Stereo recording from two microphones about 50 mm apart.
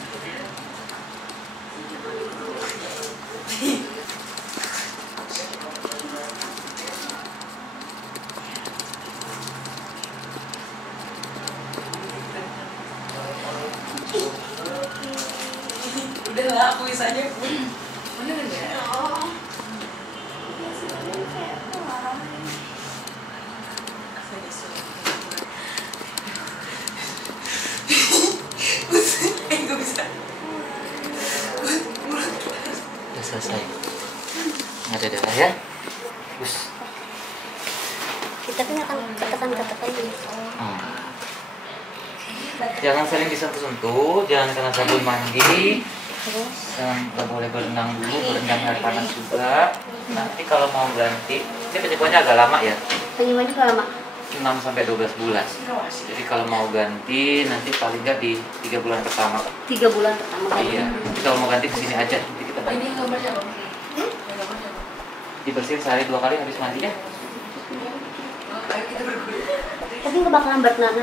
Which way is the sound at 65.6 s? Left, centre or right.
Centre.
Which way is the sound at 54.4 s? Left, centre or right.
Centre.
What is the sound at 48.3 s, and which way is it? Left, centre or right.
Speech, centre.